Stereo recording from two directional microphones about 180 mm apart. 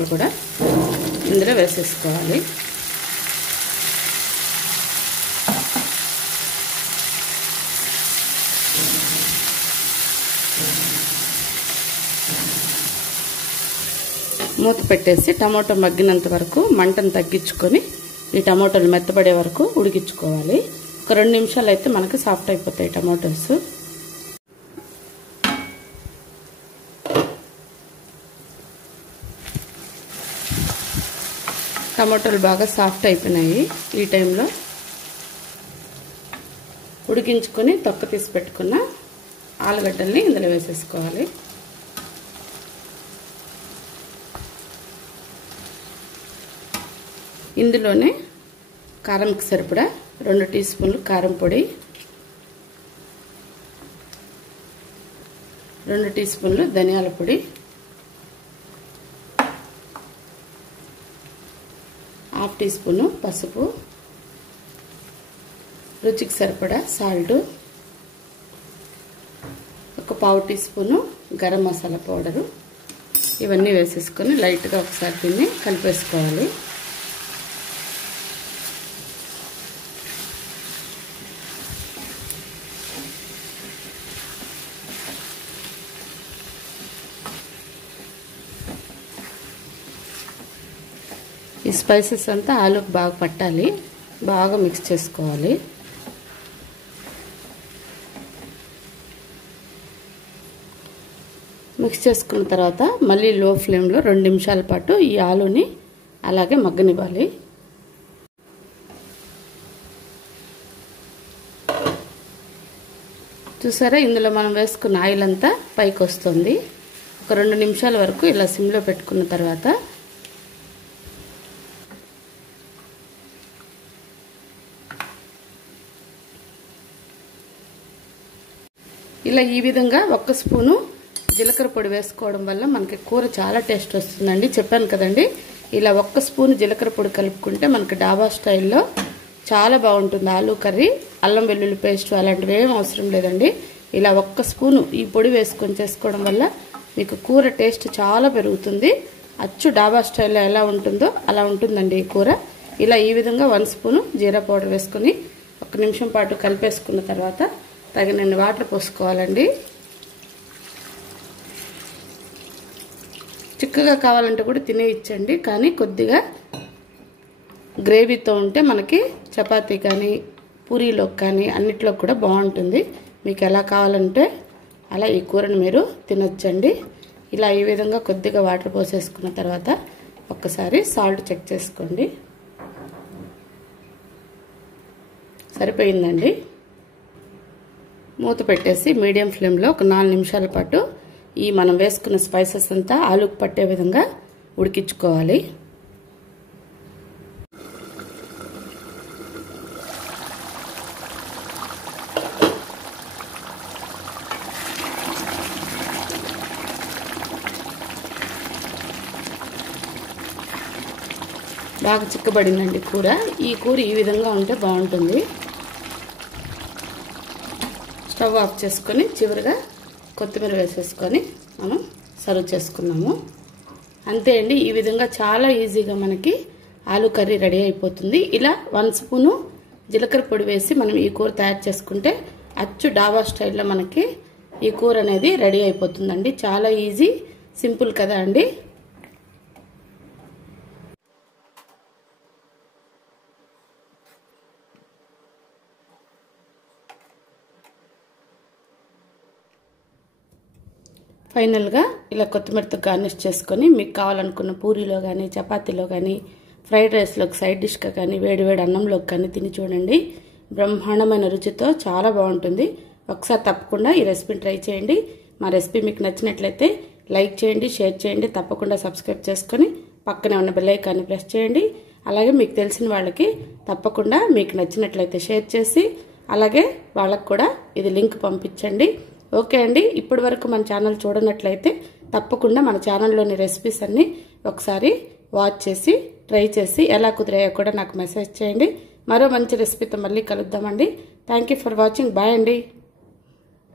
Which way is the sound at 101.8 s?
40° left (ahead or behind).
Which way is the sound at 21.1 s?
35° left (ahead or behind).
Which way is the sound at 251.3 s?
35° left (ahead or behind).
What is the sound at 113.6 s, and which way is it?
Speech, 50° left (ahead or behind).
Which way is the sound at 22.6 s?
40° left (ahead or behind).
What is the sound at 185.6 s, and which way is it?
A woman's voice, 40° left (ahead or behind).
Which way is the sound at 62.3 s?
45° left (ahead or behind).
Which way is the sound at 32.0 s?
50° left (ahead or behind).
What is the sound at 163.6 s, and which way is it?
Speech, 50° left (ahead or behind).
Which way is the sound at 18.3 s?
40° left (ahead or behind).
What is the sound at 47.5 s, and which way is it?
A woman's voice, 60° left (ahead or behind).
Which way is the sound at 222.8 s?
40° left (ahead or behind).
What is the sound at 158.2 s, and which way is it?
Speech, 55° left (ahead or behind).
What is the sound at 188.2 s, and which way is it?
A woman's voice, 40° left (ahead or behind).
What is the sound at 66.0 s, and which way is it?
A woman's voice, 50° left (ahead or behind).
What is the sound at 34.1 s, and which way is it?
Sizzle, 50° left (ahead or behind).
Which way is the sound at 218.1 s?
50° left (ahead or behind).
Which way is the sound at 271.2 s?
35° left (ahead or behind).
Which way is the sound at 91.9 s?
45° left (ahead or behind).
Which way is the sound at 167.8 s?
45° left (ahead or behind).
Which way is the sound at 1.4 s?
60° left (ahead or behind).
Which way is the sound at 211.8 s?
35° left (ahead or behind).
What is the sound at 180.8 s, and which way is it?
Speech, 45° left (ahead or behind).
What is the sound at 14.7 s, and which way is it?
Speech, 45° left (ahead or behind).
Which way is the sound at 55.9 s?
50° left (ahead or behind).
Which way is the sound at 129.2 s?
50° left (ahead or behind).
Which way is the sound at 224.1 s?
40° left (ahead or behind).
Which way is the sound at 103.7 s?
50° left (ahead or behind).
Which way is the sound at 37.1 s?
40° left (ahead or behind).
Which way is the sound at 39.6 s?
50° left (ahead or behind).